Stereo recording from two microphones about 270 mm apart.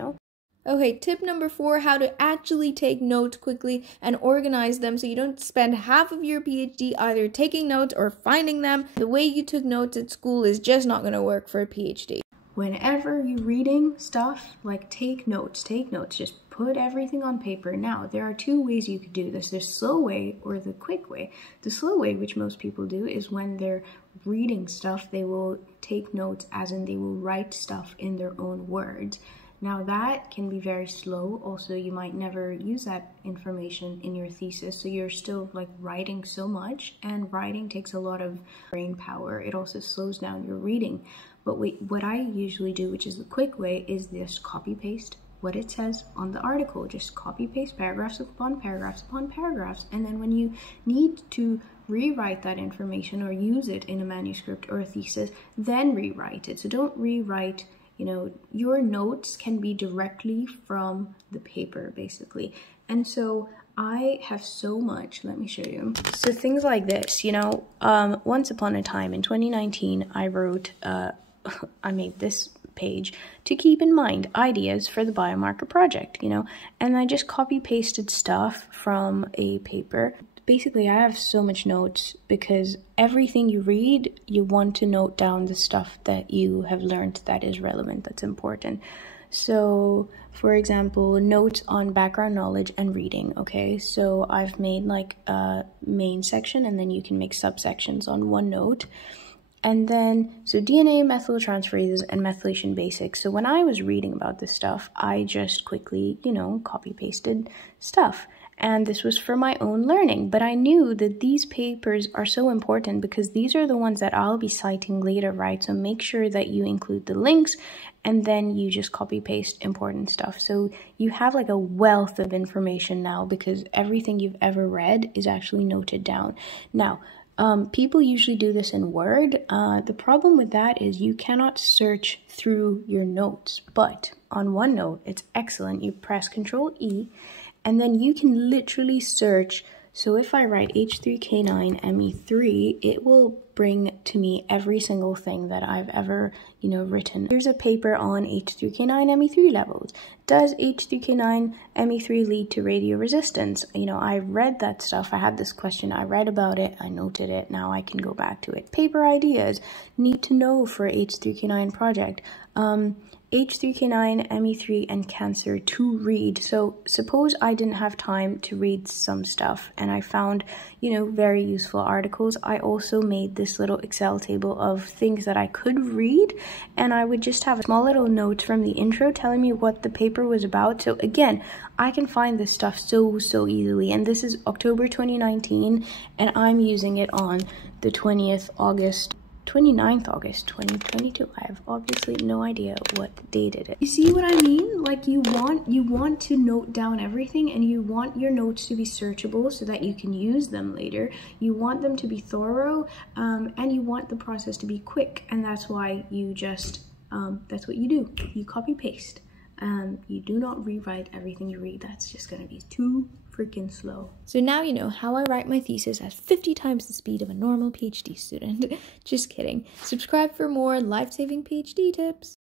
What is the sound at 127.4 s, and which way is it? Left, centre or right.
Speech, centre.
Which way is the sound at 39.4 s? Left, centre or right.
Centre.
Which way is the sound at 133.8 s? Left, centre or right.
Centre.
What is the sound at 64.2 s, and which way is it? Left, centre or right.
Speech, right.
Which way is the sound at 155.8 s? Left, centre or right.
Centre.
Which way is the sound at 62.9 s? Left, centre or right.
Right.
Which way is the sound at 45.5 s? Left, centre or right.
Centre.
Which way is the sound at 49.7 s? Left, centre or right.
Centre.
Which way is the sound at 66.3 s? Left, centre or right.
Centre.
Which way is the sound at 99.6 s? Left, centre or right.
Centre.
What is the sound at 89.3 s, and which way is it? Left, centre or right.
A woman's voice, centre.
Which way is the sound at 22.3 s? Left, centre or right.
Centre.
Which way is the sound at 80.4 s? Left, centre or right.
Right.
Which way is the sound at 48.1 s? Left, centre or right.
Right.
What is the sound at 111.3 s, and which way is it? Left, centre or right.
Speech, centre.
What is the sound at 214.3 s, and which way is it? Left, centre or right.
A woman's voice, right.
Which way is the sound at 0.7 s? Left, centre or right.
Right.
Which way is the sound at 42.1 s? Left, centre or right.
Centre.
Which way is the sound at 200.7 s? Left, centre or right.
Centre.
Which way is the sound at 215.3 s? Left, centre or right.
Right.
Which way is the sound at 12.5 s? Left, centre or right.
Centre.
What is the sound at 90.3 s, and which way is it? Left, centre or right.
A woman's voice, right.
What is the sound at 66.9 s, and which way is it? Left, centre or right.
Speech, centre.